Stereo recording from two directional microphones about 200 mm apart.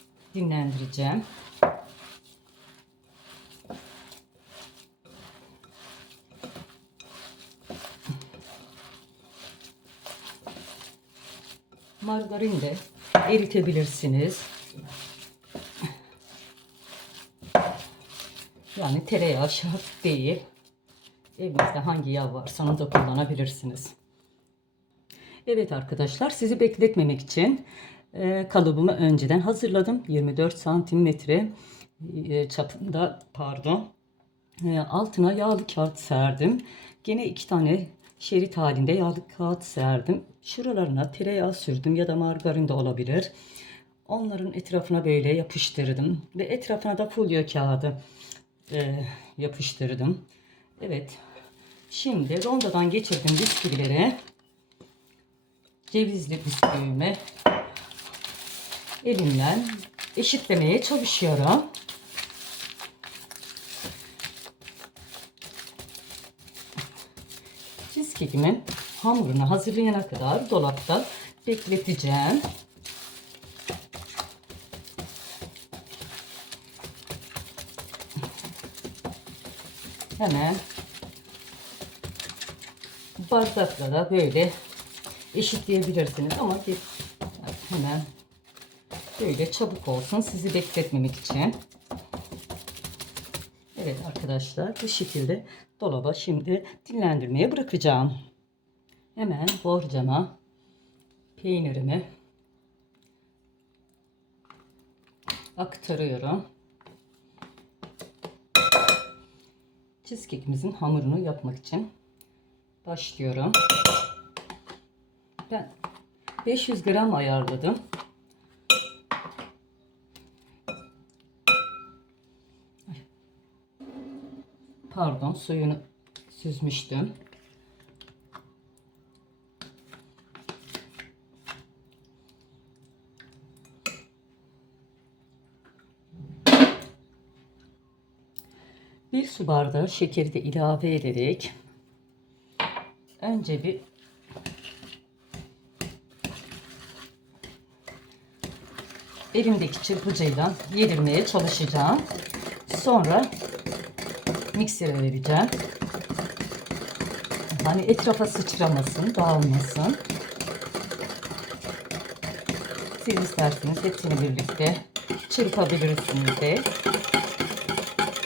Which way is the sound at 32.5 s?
25° left (ahead or behind).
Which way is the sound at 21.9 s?
25° left (ahead or behind).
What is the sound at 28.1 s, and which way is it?
Speech, 25° left (ahead or behind).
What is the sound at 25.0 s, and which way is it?
Speech, 25° left (ahead or behind).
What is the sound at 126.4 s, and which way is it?
Speech, 25° left (ahead or behind).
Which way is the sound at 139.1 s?
20° left (ahead or behind).